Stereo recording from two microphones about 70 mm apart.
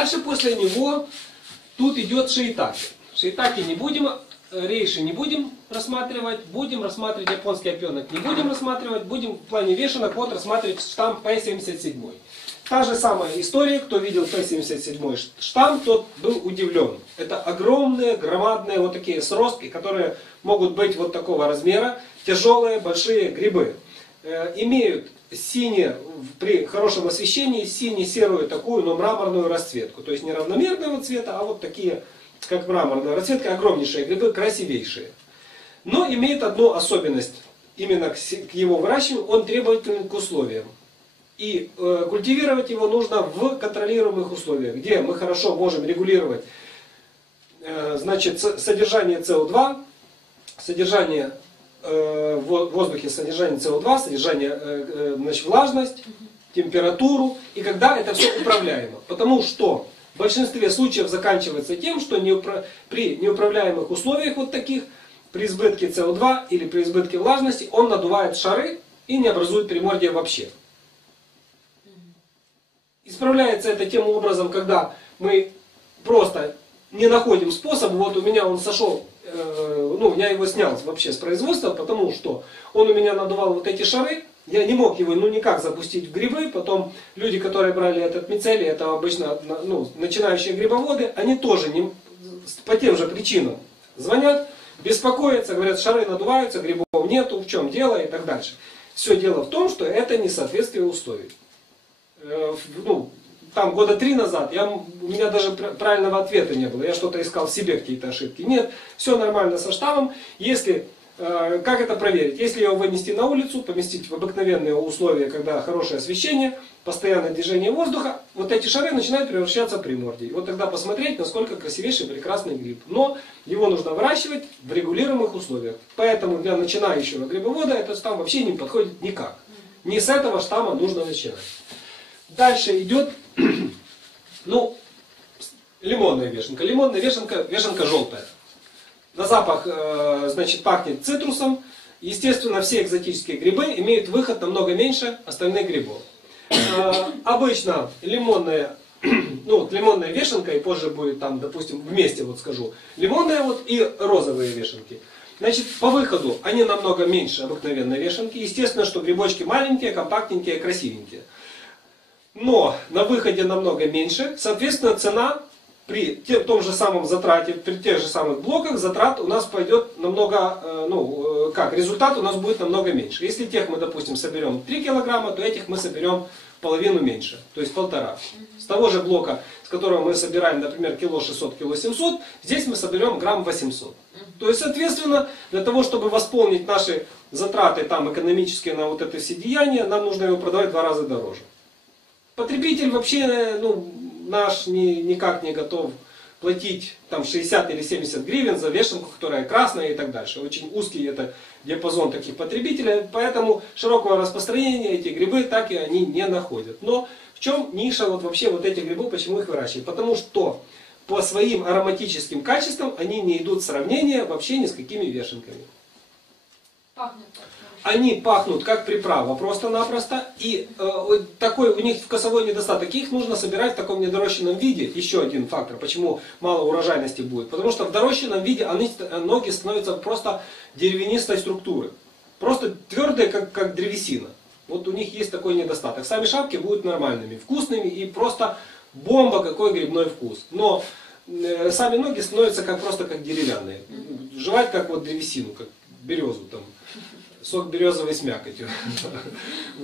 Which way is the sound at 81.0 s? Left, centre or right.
Right.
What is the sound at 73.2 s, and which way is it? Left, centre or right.
A man's voice, centre.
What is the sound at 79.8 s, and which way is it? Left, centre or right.
A man's voice, centre.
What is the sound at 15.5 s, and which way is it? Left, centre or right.
A man's voice, centre.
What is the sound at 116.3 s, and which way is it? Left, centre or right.
Speech, right.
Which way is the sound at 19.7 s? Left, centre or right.
Centre.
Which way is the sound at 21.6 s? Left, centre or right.
Right.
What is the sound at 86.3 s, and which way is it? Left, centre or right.
A man's voice, right.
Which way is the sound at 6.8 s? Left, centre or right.
Centre.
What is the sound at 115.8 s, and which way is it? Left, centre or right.
Speech, right.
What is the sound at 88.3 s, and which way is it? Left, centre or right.
Speech, right.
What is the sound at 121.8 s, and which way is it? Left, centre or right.
Speech, right.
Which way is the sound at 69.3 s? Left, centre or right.
Right.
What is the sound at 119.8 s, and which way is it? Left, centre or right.
Speech, centre.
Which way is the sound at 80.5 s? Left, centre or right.
Right.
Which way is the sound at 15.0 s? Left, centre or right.
Right.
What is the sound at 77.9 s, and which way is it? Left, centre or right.
Speech, centre.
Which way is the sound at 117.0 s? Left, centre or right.
Centre.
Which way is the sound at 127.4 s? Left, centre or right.
Right.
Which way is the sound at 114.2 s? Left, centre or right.
Centre.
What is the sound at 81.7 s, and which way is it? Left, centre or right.
A man's voice, centre.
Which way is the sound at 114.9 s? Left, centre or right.
Centre.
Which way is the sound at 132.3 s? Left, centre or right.
Centre.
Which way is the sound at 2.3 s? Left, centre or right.
Centre.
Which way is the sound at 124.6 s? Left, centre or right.
Centre.